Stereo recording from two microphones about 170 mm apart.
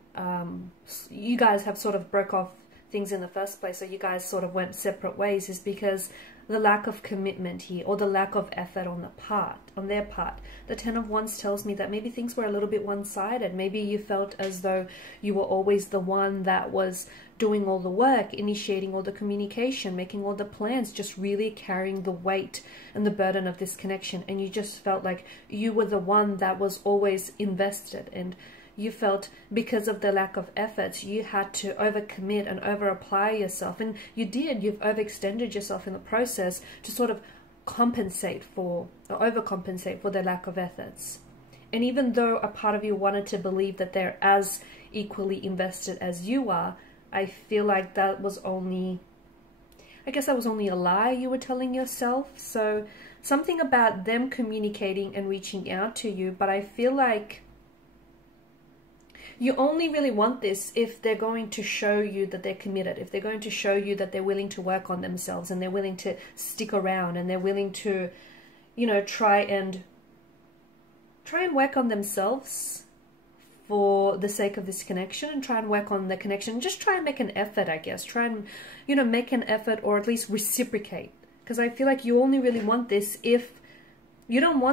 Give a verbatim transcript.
um, you guys have sort of broke off things in the first place, or you guys sort of went separate ways, is because the lack of commitment here, or the lack of effort on the part, on their part. The Ten of Wands tells me that maybe things were a little bit one-sided. Maybe you felt as though you were always the one that was doing all the work, initiating all the communication, making all the plans, just really carrying the weight and the burden of this connection. And you just felt like you were the one that was always invested, and you felt because of the lack of efforts, you had to overcommit and over-apply yourself. And you did. You've overextended yourself in the process to sort of compensate for, or overcompensate for the lack of efforts. And even though a part of you wanted to believe that they're as equally invested as you are, I feel like that was only, I guess that was only a lie you were telling yourself. So something about them communicating and reaching out to you, but I feel like you only really want this if they're going to show you that they're committed, if they're going to show you that they're willing to work on themselves, and they're willing to stick around, and they're willing to, you know, try and try and work on themselves for the sake of this connection, and try and work on the connection. Just try and make an effort, I guess. Try and, you know, make an effort, or at least reciprocate. Because I feel like you only really want this if you don't want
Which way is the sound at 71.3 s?
55° left (ahead or behind).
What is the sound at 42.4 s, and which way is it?
A woman's voice, 55° left (ahead or behind).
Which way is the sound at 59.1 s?
60° left (ahead or behind).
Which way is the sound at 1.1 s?
60° left (ahead or behind).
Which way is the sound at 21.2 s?
60° left (ahead or behind).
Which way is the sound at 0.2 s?
60° left (ahead or behind).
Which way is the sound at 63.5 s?
60° left (ahead or behind).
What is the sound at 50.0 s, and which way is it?
A woman's voice, 60° left (ahead or behind).